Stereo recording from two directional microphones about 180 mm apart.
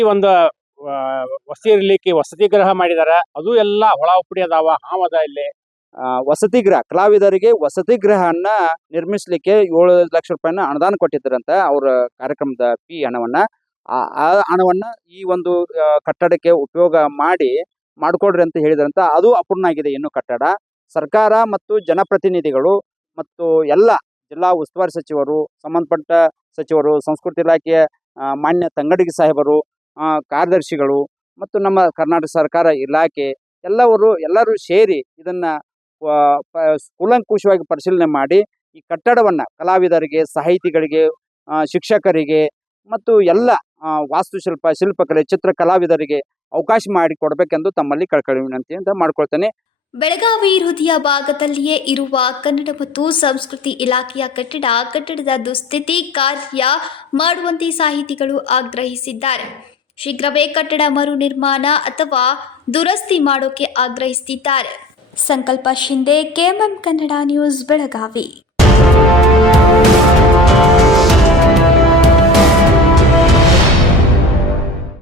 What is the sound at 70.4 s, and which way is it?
Music, centre (ahead or behind).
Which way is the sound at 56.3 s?
30° left (ahead or behind).